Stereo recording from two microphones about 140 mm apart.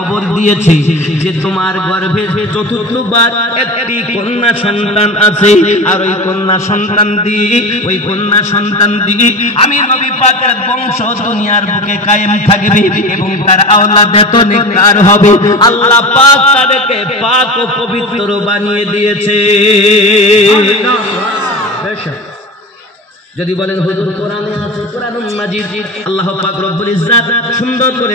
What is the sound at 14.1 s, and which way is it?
A man's voice, 40° left (ahead or behind).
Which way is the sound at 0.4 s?
55° left (ahead or behind).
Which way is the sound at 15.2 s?
50° left (ahead or behind).